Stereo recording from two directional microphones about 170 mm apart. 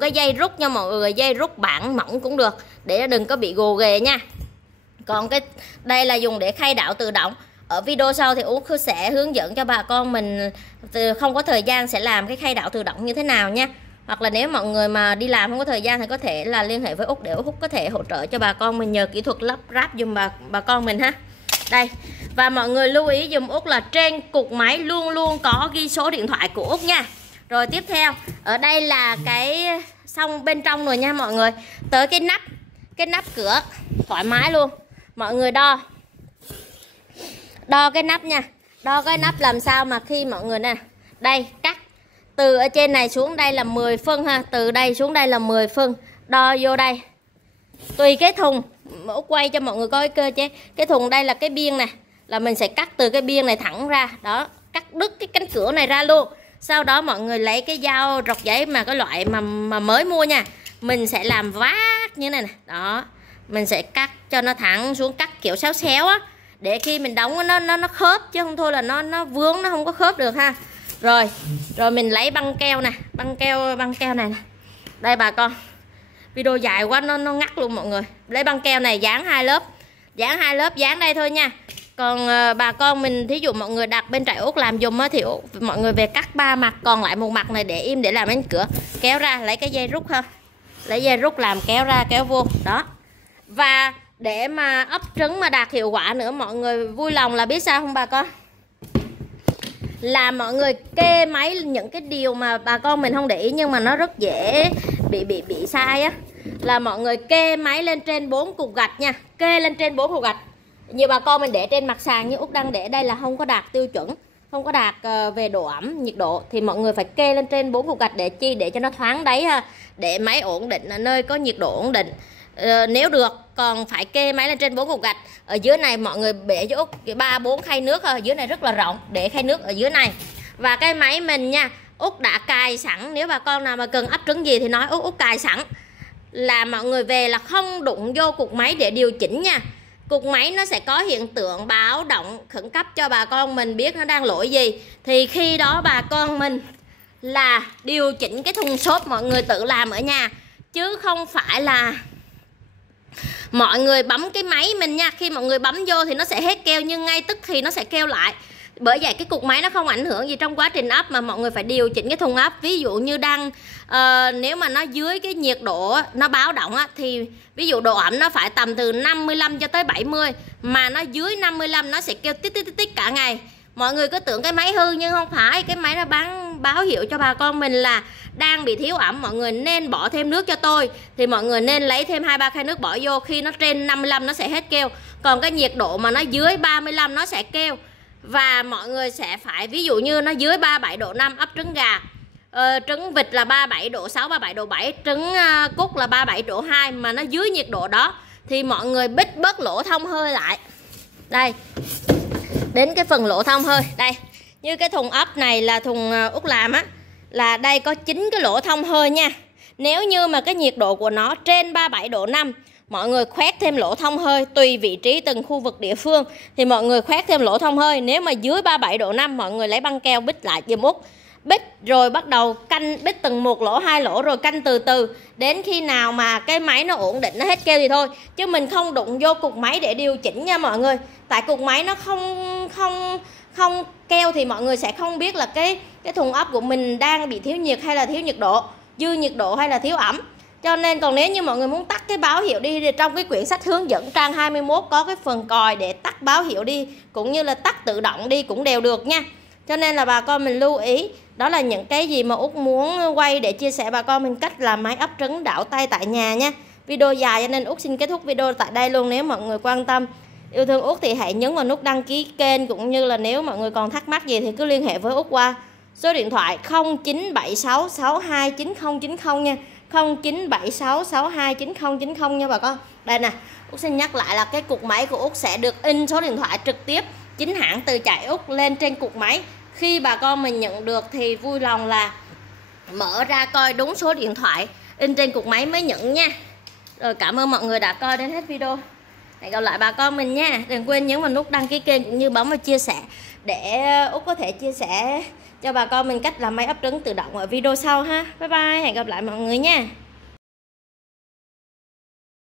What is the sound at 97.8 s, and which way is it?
A woman's voice, 15° right (ahead or behind).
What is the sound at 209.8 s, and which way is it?
A woman's voice, 5° left (ahead or behind).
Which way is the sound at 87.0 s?
Centre (ahead or behind).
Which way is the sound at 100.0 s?
10° right (ahead or behind).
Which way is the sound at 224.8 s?
Centre (ahead or behind).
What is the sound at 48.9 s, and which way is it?
A woman's voice, 5° left (ahead or behind).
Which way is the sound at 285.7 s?
35° left (ahead or behind).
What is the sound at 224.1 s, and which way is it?
A woman's voice, 15° left (ahead or behind).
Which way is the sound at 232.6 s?
Centre (ahead or behind).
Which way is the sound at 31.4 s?
Centre (ahead or behind).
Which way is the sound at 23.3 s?
5° right (ahead or behind).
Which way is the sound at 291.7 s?
55° left (ahead or behind).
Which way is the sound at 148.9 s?
Centre (ahead or behind).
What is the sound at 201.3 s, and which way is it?
Speech, 5° right (ahead or behind).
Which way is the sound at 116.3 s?
10° left (ahead or behind).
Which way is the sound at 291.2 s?
20° left (ahead or behind).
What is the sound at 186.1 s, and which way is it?
A woman's voice, 5° left (ahead or behind).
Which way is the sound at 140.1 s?
15° left (ahead or behind).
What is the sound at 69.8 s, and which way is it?
A woman's voice, 15° right (ahead or behind).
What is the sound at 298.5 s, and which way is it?
A woman's voice, 10° left (ahead or behind).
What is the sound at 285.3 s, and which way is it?
A woman's voice, 50° left (ahead or behind).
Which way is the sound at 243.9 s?
Centre (ahead or behind).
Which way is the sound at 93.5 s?
Centre (ahead or behind).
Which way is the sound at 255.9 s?
Centre (ahead or behind).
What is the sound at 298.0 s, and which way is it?
A woman's voice, 25° left (ahead or behind).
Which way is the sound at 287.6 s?
5° left (ahead or behind).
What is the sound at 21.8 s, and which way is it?
A woman's voice, 10° right (ahead or behind).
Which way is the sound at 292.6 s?
20° left (ahead or behind).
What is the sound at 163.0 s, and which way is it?
A woman's voice, centre (ahead or behind).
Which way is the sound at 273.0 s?
10° left (ahead or behind).